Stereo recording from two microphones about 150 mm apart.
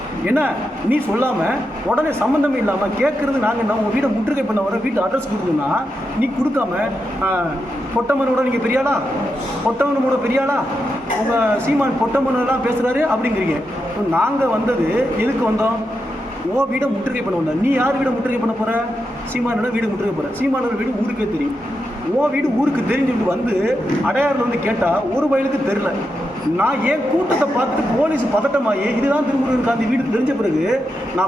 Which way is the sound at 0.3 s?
15° right (ahead or behind).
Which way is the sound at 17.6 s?
15° right (ahead or behind).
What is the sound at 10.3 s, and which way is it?
A man's voice, 15° right (ahead or behind).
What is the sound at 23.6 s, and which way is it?
A man's voice, 10° right (ahead or behind).